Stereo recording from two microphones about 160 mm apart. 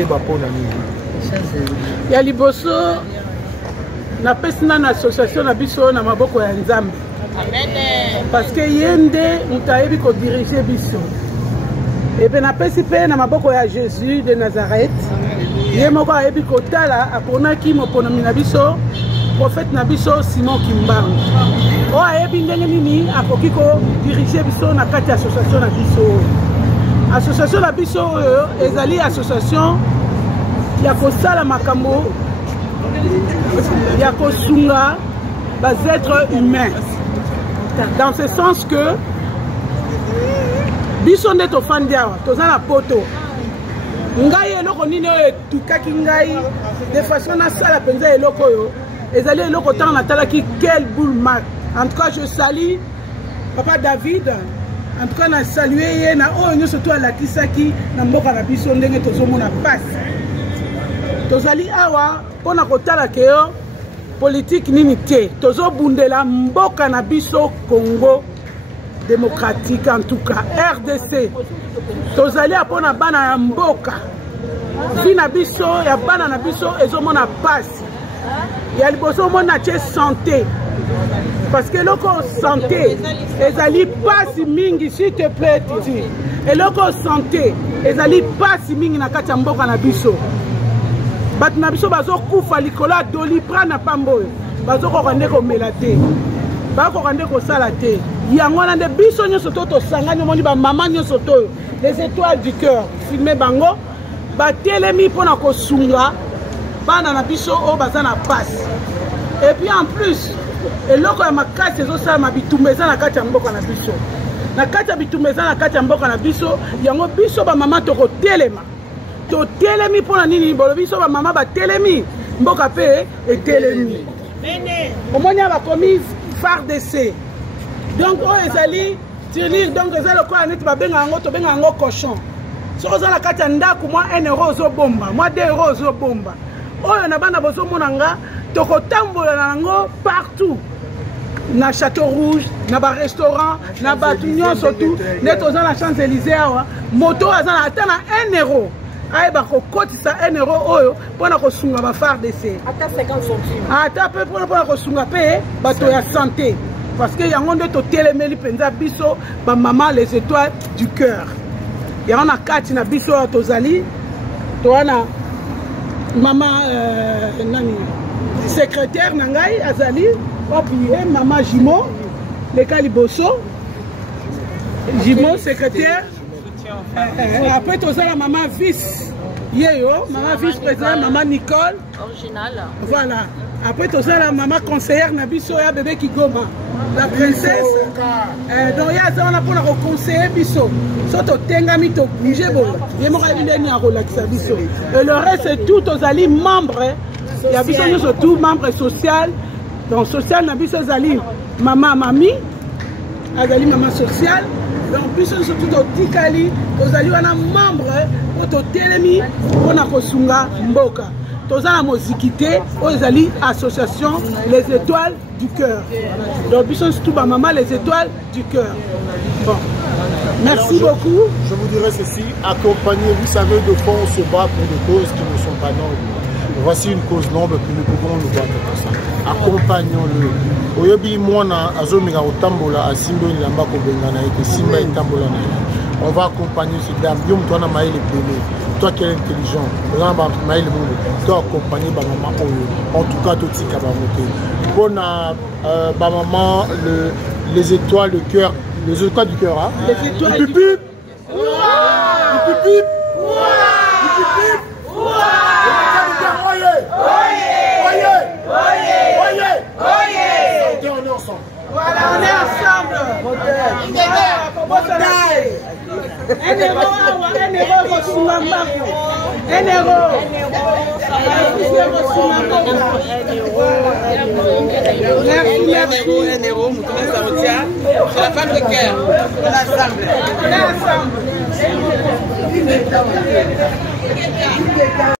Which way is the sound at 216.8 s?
Centre (ahead or behind).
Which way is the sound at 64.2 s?
Centre (ahead or behind).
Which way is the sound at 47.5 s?
55° right (ahead or behind).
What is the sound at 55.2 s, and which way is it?
A man's voice, 85° left.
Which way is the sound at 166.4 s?
40° right (ahead or behind).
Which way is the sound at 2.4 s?
Centre (ahead or behind).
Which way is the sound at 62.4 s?
20° left (ahead or behind).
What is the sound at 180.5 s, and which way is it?
Speech, 75° right (ahead or behind).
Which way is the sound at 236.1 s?
5° right (ahead or behind).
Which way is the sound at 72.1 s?
10° right (ahead or behind).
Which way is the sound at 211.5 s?
Centre (ahead or behind).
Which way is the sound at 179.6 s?
90° right.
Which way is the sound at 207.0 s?
90° left.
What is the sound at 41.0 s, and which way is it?
Speech, centre (ahead or behind).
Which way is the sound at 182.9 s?
70° right (ahead or behind).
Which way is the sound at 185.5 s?
45° right (ahead or behind).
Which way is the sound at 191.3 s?
90° right.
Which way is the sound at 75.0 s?
10° right (ahead or behind).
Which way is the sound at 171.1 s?
55° right (ahead or behind).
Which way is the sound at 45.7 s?
60° right (ahead or behind).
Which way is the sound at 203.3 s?
60° left (ahead or behind).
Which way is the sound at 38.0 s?
10° right (ahead or behind).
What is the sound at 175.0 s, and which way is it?
Speech, 90° right.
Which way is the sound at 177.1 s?
60° right (ahead or behind).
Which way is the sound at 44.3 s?
25° right (ahead or behind).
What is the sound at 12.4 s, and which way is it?
Speech, 15° right (ahead or behind).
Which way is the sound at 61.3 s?
45° left (ahead or behind).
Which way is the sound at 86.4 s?
10° right (ahead or behind).